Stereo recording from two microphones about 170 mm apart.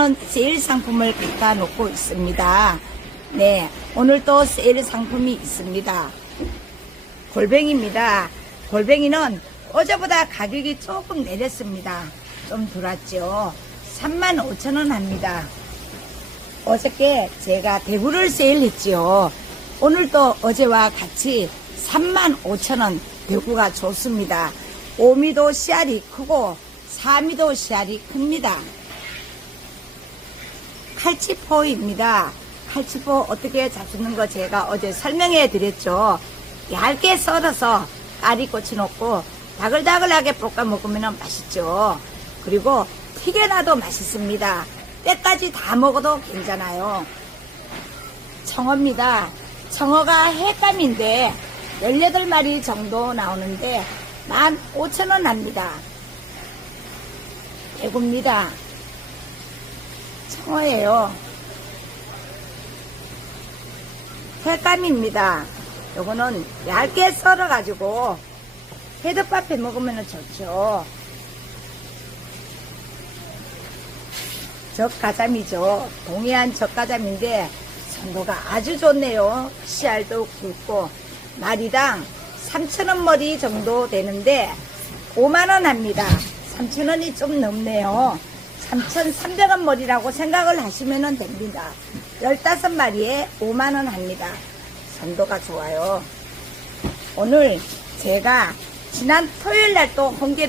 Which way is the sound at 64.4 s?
15° right (ahead or behind).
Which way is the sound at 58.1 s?
25° right (ahead or behind).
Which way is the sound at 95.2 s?
15° right (ahead or behind).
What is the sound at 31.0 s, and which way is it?
Speech, 20° right (ahead or behind).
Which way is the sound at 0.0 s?
25° right (ahead or behind).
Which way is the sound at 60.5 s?
20° right (ahead or behind).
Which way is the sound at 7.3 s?
5° right (ahead or behind).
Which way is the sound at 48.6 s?
20° right (ahead or behind).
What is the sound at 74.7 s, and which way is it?
Speech, 10° right (ahead or behind).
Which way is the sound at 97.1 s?
20° right (ahead or behind).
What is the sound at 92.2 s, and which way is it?
Speech, 15° right (ahead or behind).